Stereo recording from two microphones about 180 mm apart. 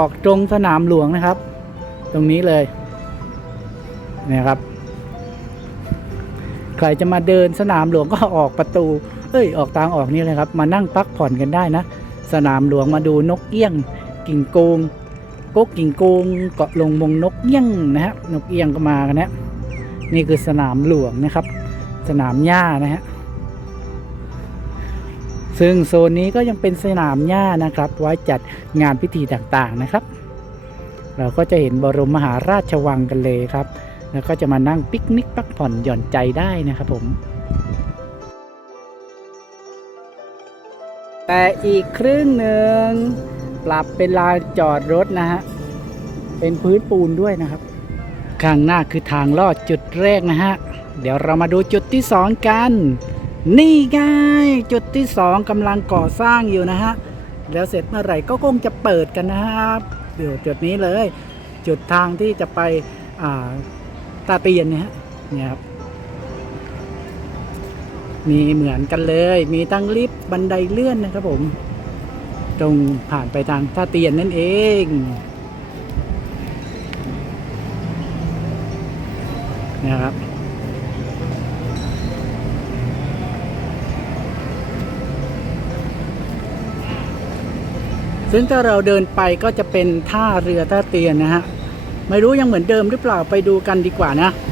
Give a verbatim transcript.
ออกตรงสนามหลวงนะครับตรงนี้เลยเนี่ยครับใครจะมาเดินสนามหลวงก็ออกประตูเอ้ยออกทางออกนี่เลยครับมานั่งพักผ่อนกันได้นะสนามหลวงมาดูนกเอี้ยงกิ่งโกงก๊กกิ่งโกงเกาะลงมงนกเอี้ยงนะฮะนกเอี้ยงก็มากันนะนี่คือสนามหลวงนะครับสนามหญ้านะฮะซึ่งโซนนี้ก็ยังเป็นสนามหญ้านะครับไว้จัดงานพิธีต่างๆนะครับเราก็จะเห็นบรมมหาราชวังกันเลยครับแล้วก็จะมานั่งปิกนิกพักผ่อนหย่อนใจได้นะครับผมแต่อีกครึ่งหนึ่งปรับเป็นลานจอดรถนะฮะเป็นพื้นปูนด้วยนะครับข้างหน้าคือทางลอดจุดแรกนะฮะเดี๋ยวเรามาดูจุดที่สองกันนี่ไงจุดที่สองกำลังก่อสร้างอยู่นะฮะแล้วเสร็จเมื่อไหร่ก็คงจะเปิดกันนะครับเดี๋ยวจุดนี้เลยจุดทางที่จะไปอ่าตาเตียนเนี่ยฮะเนี่ยครับมีเหมือนกันเลยมีตั้งลิฟต์บันไดเลื่อนนะครับผมตรงผ่านไปทางท่าเตียนนั่นเองนะครับซึ่งถ้าเราเดินไปก็จะเป็นท่าเรือท่าเตียนนะฮะไม่รู้ยังเหมือนเดิมหรือเปล่าไปดูกันดีกว่านะ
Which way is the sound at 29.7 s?
Centre (ahead or behind).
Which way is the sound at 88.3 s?
10° right (ahead or behind).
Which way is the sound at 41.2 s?
Centre (ahead or behind).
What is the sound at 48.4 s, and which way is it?
Speech, 5° right (ahead or behind).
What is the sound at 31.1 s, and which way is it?
Speech, 15° right (ahead or behind).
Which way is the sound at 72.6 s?
10° right (ahead or behind).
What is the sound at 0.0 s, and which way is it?
Speech, 5° right (ahead or behind).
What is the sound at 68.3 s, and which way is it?
Speech, 10° right (ahead or behind).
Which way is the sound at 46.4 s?
25° right (ahead or behind).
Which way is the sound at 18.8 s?
5° right (ahead or behind).